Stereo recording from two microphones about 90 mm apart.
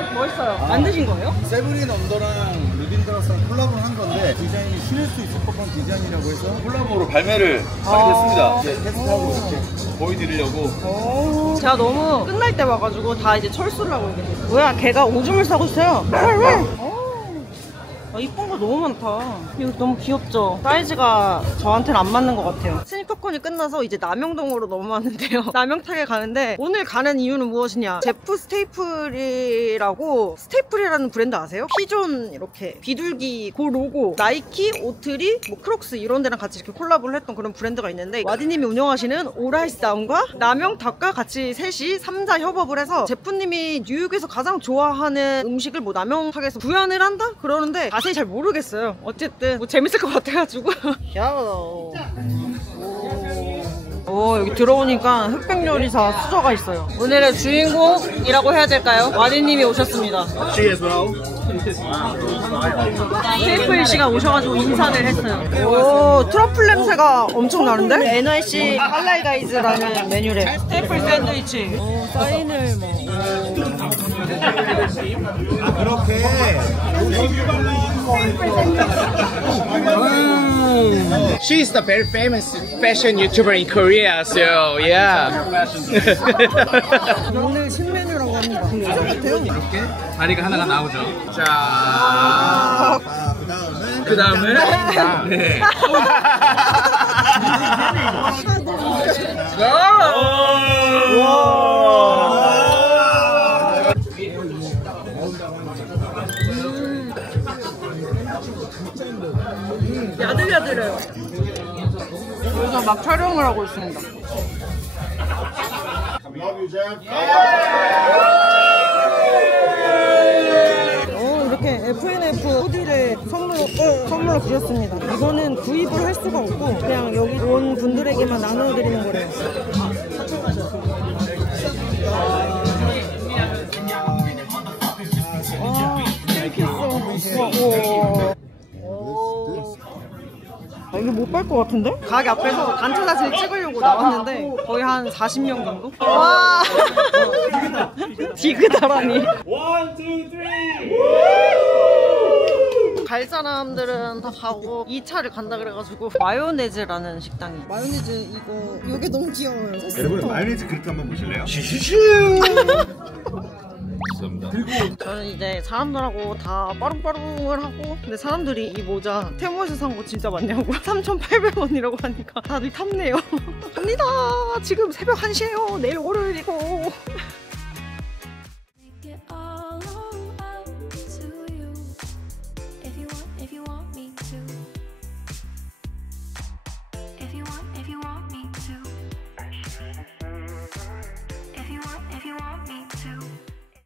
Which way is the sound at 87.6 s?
35° right (ahead or behind).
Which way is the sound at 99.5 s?
5° left (ahead or behind).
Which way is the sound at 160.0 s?
10° left (ahead or behind).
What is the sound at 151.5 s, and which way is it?
Howl, 5° right (ahead or behind).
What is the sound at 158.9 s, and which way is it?
Speech, 35° right (ahead or behind).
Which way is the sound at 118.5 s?
10° right (ahead or behind).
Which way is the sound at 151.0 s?
Centre (ahead or behind).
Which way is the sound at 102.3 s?
35° left (ahead or behind).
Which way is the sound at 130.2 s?
30° left (ahead or behind).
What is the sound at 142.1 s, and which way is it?
Speech, centre (ahead or behind).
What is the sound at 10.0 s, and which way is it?
Speech, 5° left (ahead or behind).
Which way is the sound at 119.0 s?
25° right (ahead or behind).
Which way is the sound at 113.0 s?
Centre (ahead or behind).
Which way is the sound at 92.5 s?
30° left (ahead or behind).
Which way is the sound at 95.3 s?
25° right (ahead or behind).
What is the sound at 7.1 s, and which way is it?
Speech, 5° left (ahead or behind).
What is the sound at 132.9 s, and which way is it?
Music, 20° left (ahead or behind).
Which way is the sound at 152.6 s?
Centre (ahead or behind).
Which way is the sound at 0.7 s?
10° right (ahead or behind).